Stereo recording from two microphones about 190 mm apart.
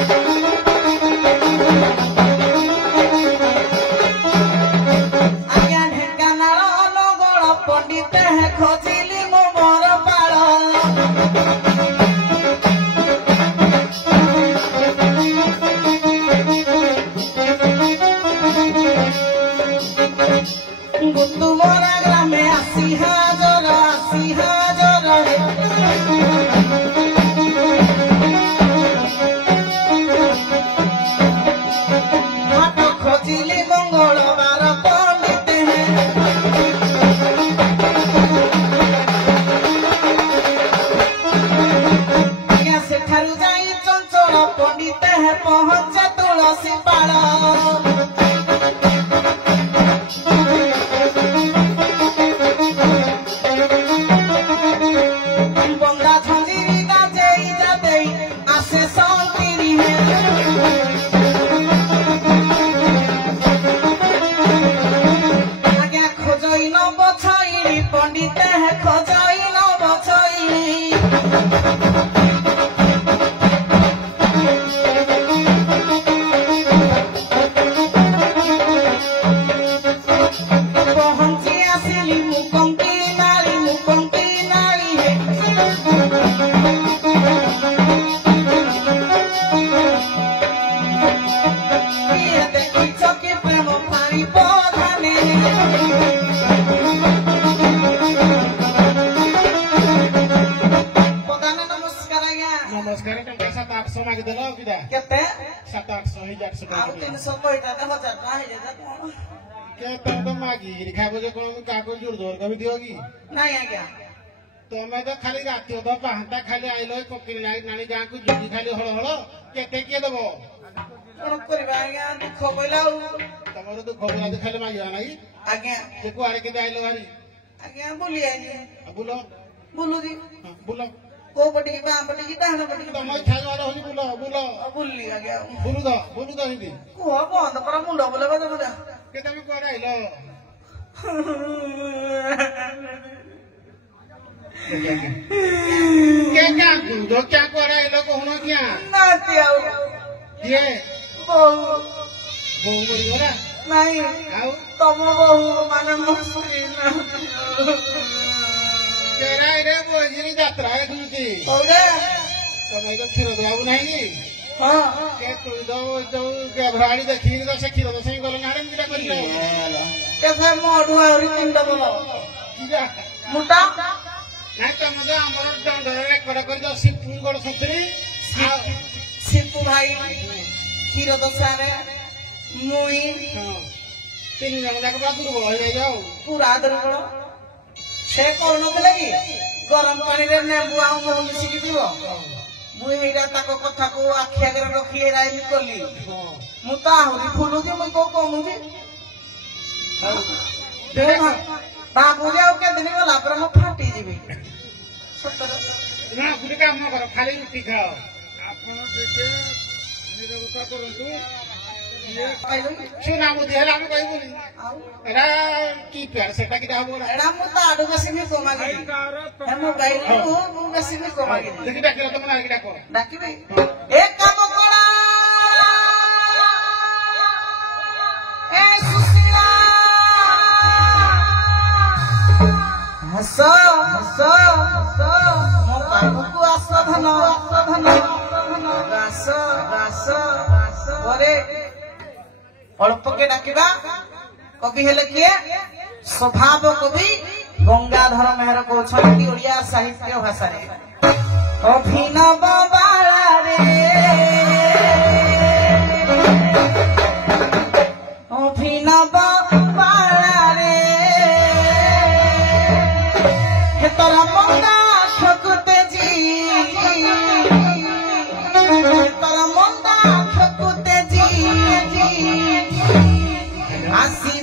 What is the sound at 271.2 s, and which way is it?
Music, 20° right (ahead or behind).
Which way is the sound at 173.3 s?
Centre (ahead or behind).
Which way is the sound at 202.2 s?
20° right (ahead or behind).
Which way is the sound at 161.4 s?
45° left (ahead or behind).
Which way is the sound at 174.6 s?
55° right (ahead or behind).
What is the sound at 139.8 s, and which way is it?
Speech, 60° right (ahead or behind).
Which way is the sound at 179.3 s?
45° left (ahead or behind).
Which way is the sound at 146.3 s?
60° right (ahead or behind).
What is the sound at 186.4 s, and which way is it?
Speech, 50° left (ahead or behind).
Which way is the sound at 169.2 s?
45° left (ahead or behind).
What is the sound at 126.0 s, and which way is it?
Speech, 35° right (ahead or behind).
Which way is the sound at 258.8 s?
15° right (ahead or behind).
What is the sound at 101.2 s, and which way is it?
Music, 25° right (ahead or behind).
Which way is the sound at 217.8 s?
45° left (ahead or behind).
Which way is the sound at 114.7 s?
35° right (ahead or behind).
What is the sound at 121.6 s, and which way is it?
Speech, 45° left (ahead or behind).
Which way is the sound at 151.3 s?
20° right (ahead or behind).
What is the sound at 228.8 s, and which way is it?
Music, 15° right (ahead or behind).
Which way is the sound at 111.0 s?
35° right (ahead or behind).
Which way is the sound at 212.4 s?
20° right (ahead or behind).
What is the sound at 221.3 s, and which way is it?
Speech, 70° right (ahead or behind).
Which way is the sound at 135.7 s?
35° right (ahead or behind).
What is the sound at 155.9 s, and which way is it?
A man's voice, 20° right (ahead or behind).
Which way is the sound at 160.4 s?
35° right (ahead or behind).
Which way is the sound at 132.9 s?
35° right (ahead or behind).